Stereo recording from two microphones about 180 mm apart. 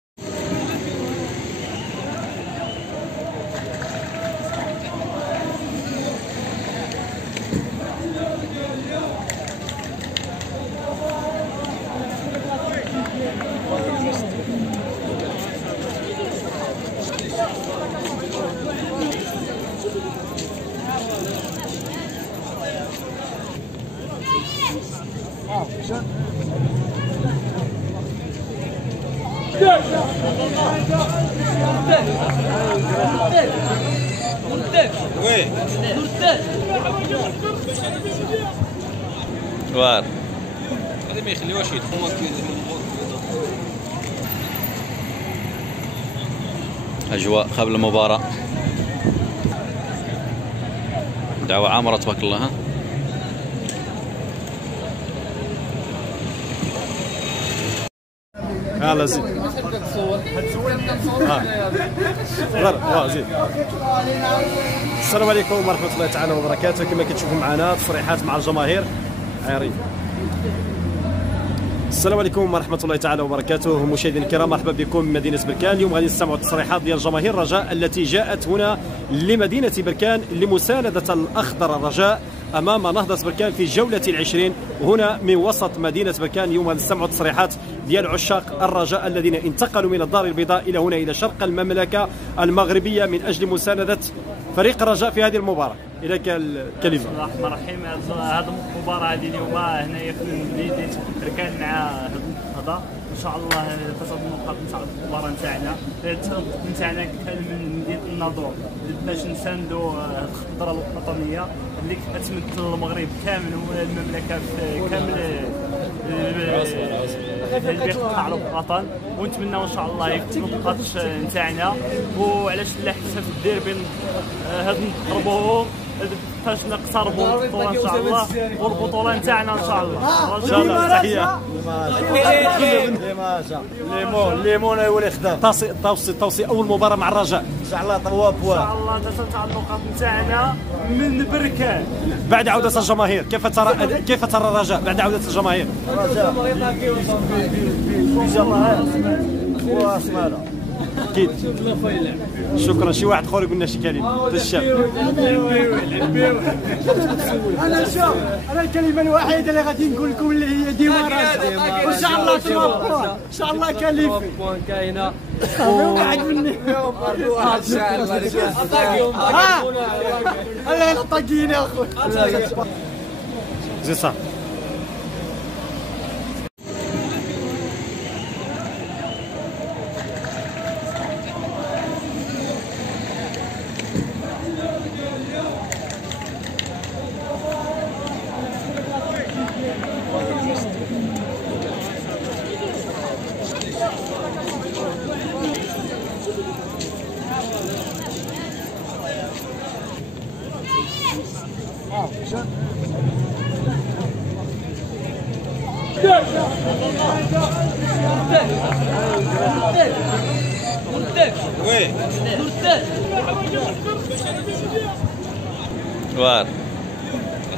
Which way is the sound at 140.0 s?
15° right (ahead or behind).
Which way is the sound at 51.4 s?
10° right (ahead or behind).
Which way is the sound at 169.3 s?
5° left (ahead or behind).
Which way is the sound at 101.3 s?
5° right (ahead or behind).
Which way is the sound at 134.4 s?
Centre (ahead or behind).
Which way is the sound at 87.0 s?
5° left (ahead or behind).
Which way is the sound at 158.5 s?
5° right (ahead or behind).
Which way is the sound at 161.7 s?
Centre (ahead or behind).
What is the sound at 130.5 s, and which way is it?
Music, centre (ahead or behind).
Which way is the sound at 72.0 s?
Centre (ahead or behind).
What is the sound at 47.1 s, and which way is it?
Speech, 5° left (ahead or behind).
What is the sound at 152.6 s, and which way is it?
Speech, centre (ahead or behind).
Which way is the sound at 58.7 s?
Centre (ahead or behind).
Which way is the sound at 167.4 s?
5° right (ahead or behind).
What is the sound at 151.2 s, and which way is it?
A man's voice, centre (ahead or behind).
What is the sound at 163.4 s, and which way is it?
Speech, centre (ahead or behind).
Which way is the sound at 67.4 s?
5° right (ahead or behind).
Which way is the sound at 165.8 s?
15° left (ahead or behind).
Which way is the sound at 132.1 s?
40° right (ahead or behind).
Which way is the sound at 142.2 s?
Centre (ahead or behind).